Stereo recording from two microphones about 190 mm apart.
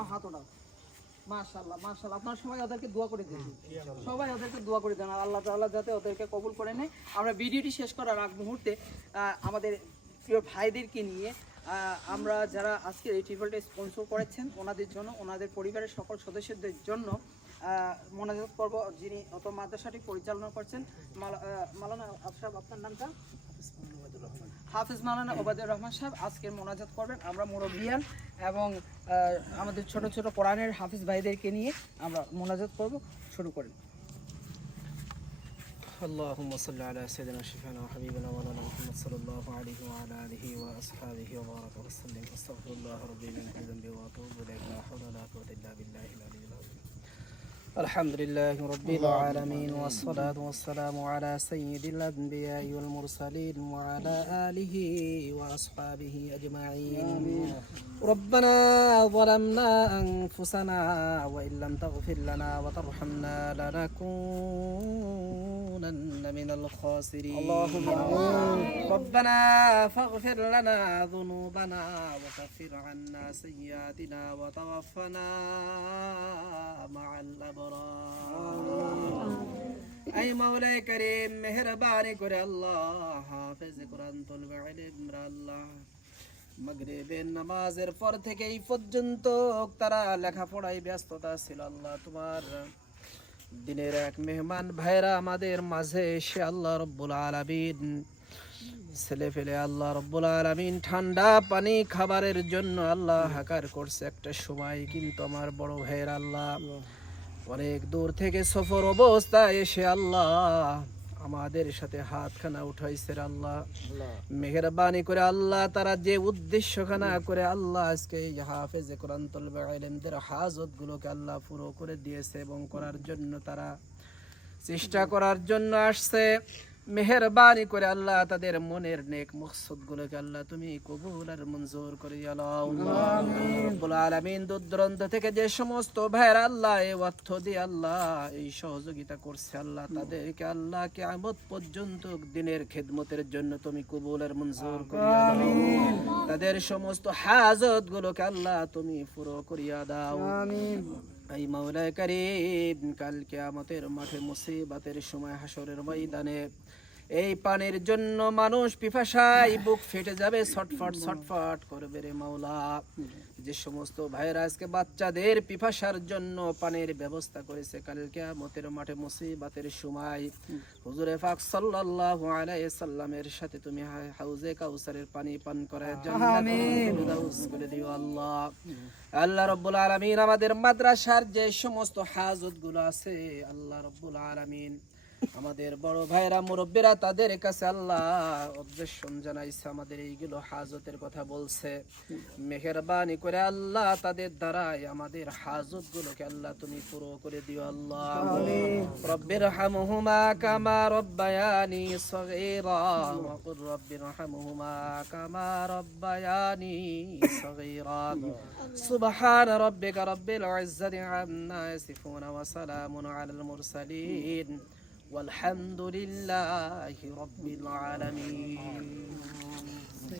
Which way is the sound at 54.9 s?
55° left (ahead or behind).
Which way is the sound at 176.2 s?
10° left (ahead or behind).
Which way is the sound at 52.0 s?
15° left (ahead or behind).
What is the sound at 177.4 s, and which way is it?
Speech, 5° right (ahead or behind).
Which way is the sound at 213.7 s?
5° right (ahead or behind).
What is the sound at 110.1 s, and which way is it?
Speech, 5° right (ahead or behind).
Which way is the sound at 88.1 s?
25° right (ahead or behind).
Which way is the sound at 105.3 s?
Centre (ahead or behind).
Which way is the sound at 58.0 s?
30° left (ahead or behind).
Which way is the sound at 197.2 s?
5° right (ahead or behind).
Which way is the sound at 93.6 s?
5° right (ahead or behind).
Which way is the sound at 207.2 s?
10° left (ahead or behind).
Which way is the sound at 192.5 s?
5° left (ahead or behind).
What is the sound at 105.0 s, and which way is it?
Speech, 20° right (ahead or behind).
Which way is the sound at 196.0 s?
25° left (ahead or behind).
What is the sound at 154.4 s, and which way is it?
A man's voice, 5° right (ahead or behind).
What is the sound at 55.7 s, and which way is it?
Speech, 50° left (ahead or behind).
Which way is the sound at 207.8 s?
5° right (ahead or behind).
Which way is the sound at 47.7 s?
Centre (ahead or behind).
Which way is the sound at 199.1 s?
5° right (ahead or behind).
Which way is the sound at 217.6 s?
5° right (ahead or behind).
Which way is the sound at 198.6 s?
10° left (ahead or behind).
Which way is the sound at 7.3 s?
5° right (ahead or behind).